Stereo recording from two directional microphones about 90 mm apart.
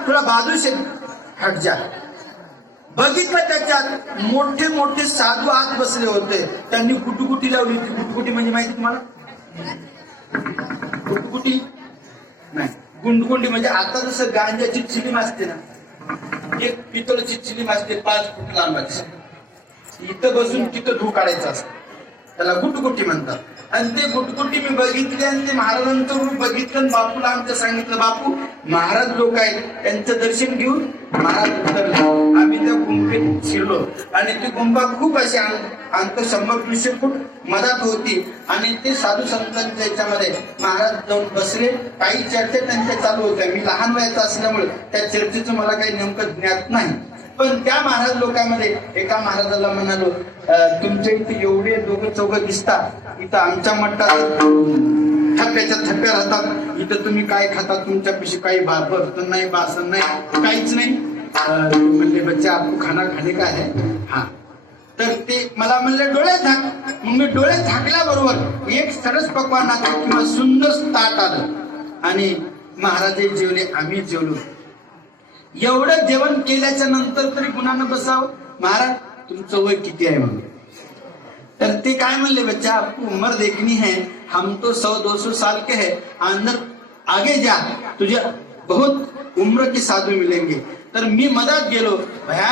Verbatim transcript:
थोडा बाजू से हट जा. बघितलं त्याच्यात मोठे मोठे साधू आत बसले होते. त्यांनी गुटगुटी लावली होती. गुटगुटी म्हणजे माहिती तुम्हाला? गुटगुटी नाही, गुंडगुंडी म्हणजे आता जसं गांजाची चिलीम असते ना, एक पितळची चिलीम असते पाच फूट लांबाची. इथं बसून तिथं धू काढायचं असतं, त्याला गुटगुटी म्हणतात. आणि ते गुटगुटी मी बघितले आणि ते महाराजांचं रूप बघितलं. बापूला आमच्या सांगितलं, बापू महाराज लोक आहेत त्यांचं दर्शन घेऊन महाराज उतरले. आम्ही त्या गुंफेत शिरलो आणि ती गुंफा खूप अशी अंतर शंभर दीडशे फूट मधात होती. आणि ते साधू संतांच्या याच्यामध्ये महाराज जाऊन बसले. काही चर्चा त्यांच्या चालू होत्या. मी लहान वयाचा असल्यामुळे त्या चर्चेचं मला काही नेमकं ज्ञात नाही. पण त्या महाराज लोकांमध्ये एका महाराजाला म्हणालो, तुमच्या इथे एवढे दोघं चौघं दिसतात, इथं आमच्या मठात थप्प्याच्या थप्प्या राहतात. इथं तुम्ही काय खाता? तुमच्या पिशी काही बर्तन नाही, बासन नाही, काहीच नाही. म्हणले बच्चे आपको खाना खाणे का है? हा. तर ते मला म्हणले डोळे झाक. मग मी डोळे झाकल्याबरोबर एक सरस पकवानाचं किंवा सुंदर ताट आलं आणि महाराज जेवले, आम्ही जेवलो. एवढं जेवण केल्याच्या नंतर तरी गुणानं बसावं. महाराज तुमचं वय किती आहे म्हणून? तर ते काय म्हणले, बच्चा आपको उम्र देखनी है, हम तो सौ दो सौ साल के हैं, अंदर आगे जा, तुझे बहुत उम्र के साधू मिलेंगे. तर मी मधात गेलो. भया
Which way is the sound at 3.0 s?
30° left (ahead or behind).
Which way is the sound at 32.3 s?
30° left (ahead or behind).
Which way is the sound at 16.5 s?
30° left (ahead or behind).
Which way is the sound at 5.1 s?
35° left (ahead or behind).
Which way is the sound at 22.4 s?
30° left (ahead or behind).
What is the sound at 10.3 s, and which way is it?
Music, 30° left (ahead or behind).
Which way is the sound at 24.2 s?
30° left (ahead or behind).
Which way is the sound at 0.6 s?
30° left (ahead or behind).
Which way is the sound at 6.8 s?
35° right (ahead or behind).